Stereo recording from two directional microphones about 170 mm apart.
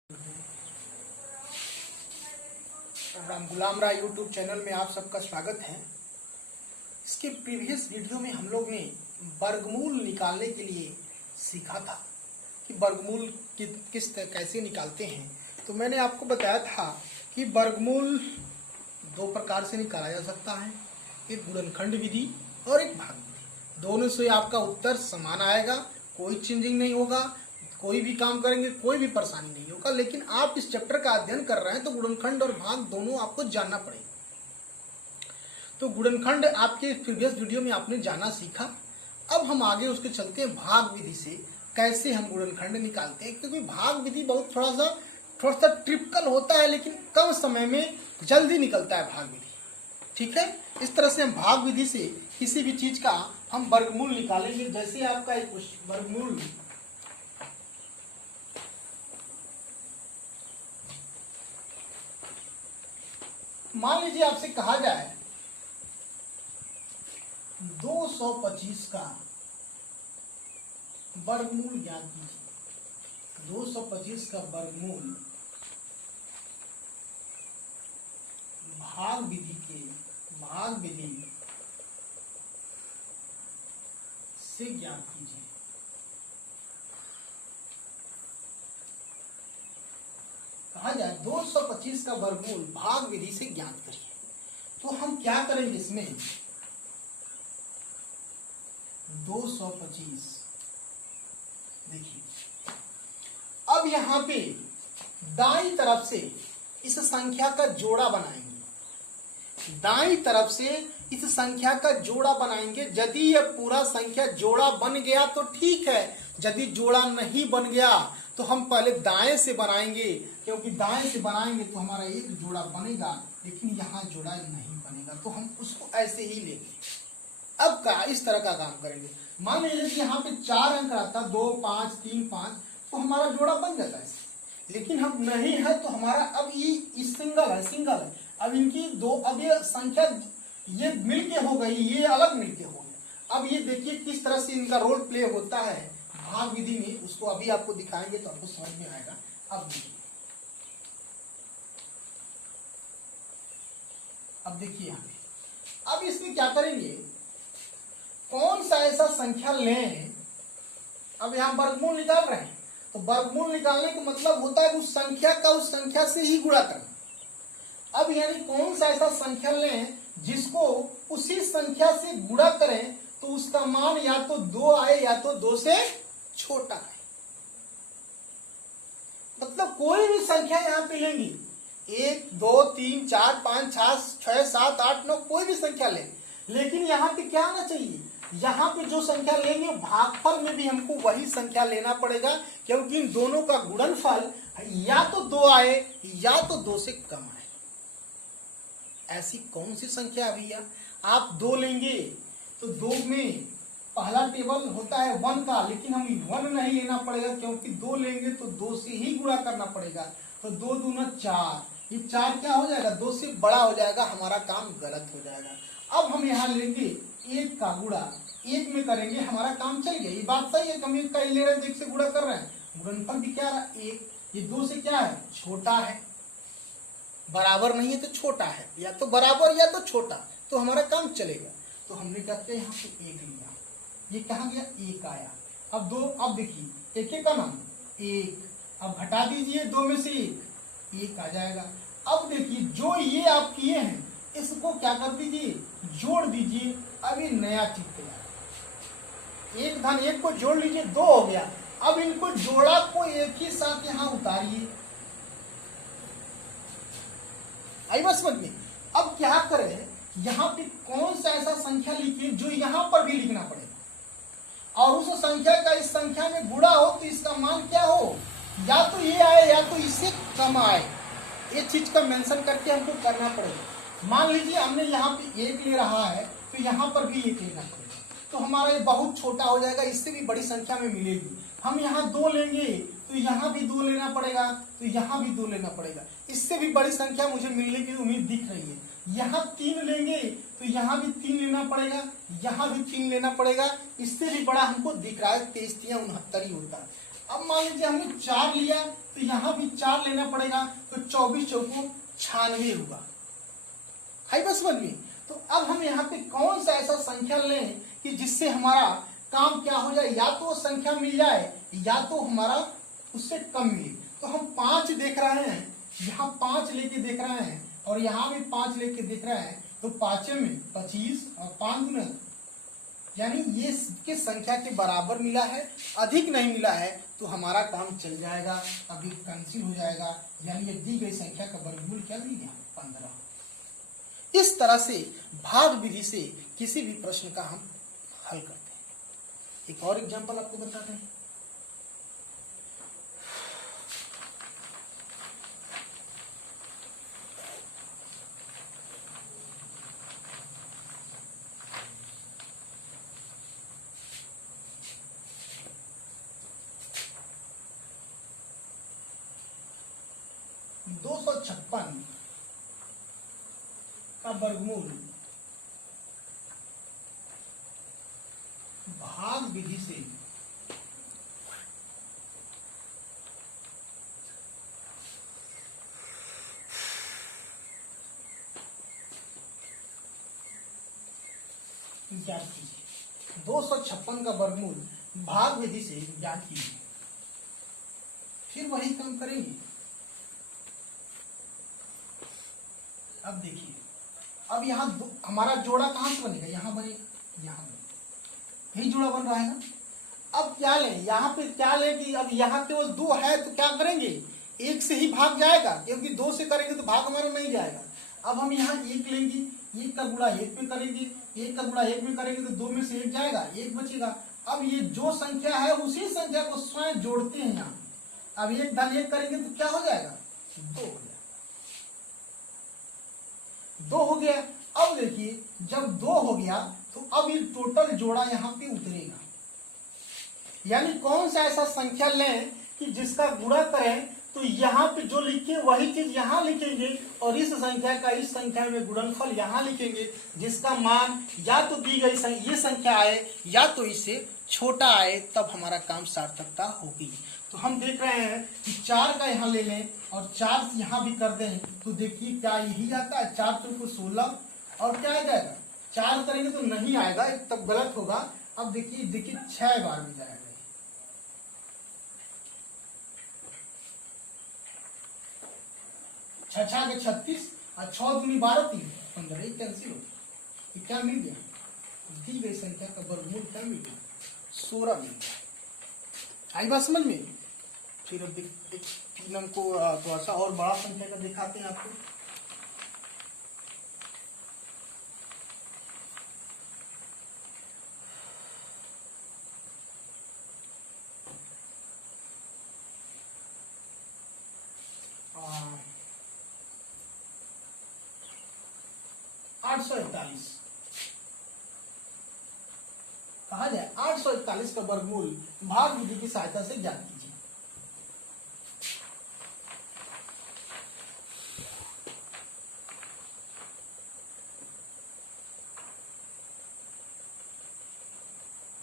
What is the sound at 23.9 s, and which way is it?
Speech, 25° right (ahead or behind).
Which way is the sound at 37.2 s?
30° right (ahead or behind).